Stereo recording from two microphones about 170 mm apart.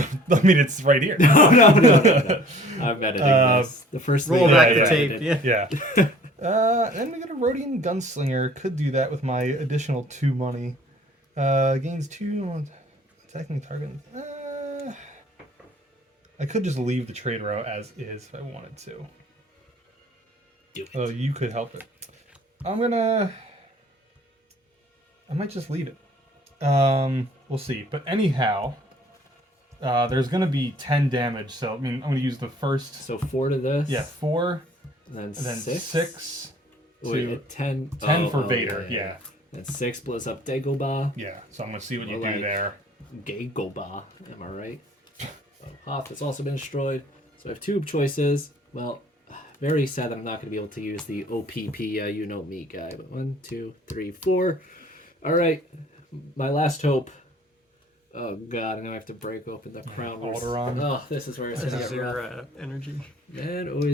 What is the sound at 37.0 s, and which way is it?
Speech, 45° left (ahead or behind).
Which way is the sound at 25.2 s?
35° right (ahead or behind).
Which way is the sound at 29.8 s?
25° right (ahead or behind).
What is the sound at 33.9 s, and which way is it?
Speech, 25° right (ahead or behind).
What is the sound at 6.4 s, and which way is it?
Speech, 45° right (ahead or behind).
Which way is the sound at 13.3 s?
45° right (ahead or behind).